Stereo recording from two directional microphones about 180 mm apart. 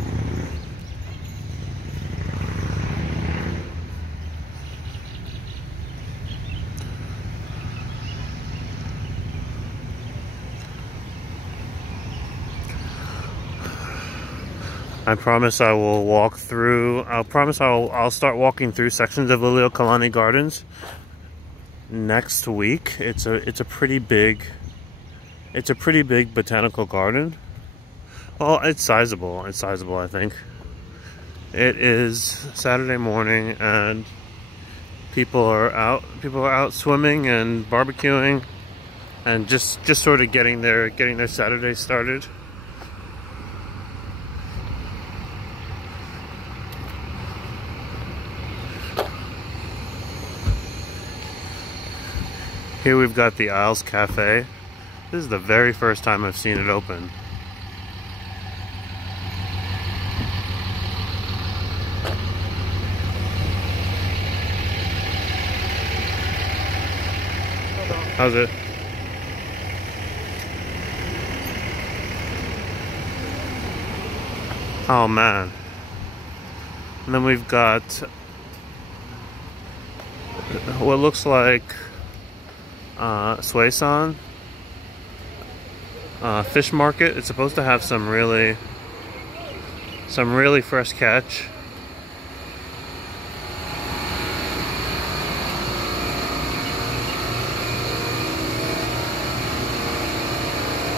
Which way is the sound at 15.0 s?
15° left (ahead or behind).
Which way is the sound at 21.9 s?
20° left (ahead or behind).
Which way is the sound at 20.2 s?
30° left (ahead or behind).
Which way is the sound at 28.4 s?
15° left (ahead or behind).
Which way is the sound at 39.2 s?
25° left (ahead or behind).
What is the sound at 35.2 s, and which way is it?
Speech, 20° left (ahead or behind).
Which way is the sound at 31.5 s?
20° left (ahead or behind).